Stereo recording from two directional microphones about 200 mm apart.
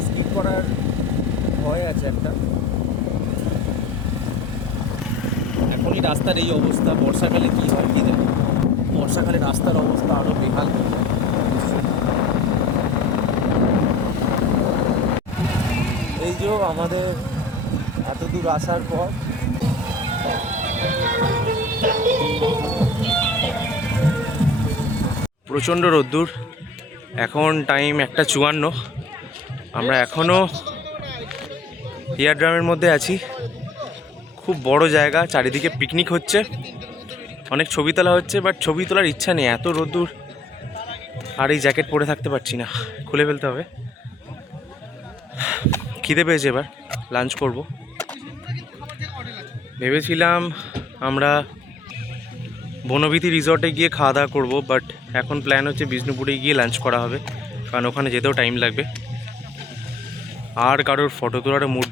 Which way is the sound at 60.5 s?
Centre (ahead or behind).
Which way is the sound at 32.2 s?
Centre (ahead or behind).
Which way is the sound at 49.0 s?
25° right (ahead or behind).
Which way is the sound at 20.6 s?
35° right (ahead or behind).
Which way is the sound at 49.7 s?
10° right (ahead or behind).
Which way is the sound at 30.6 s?
60° right (ahead or behind).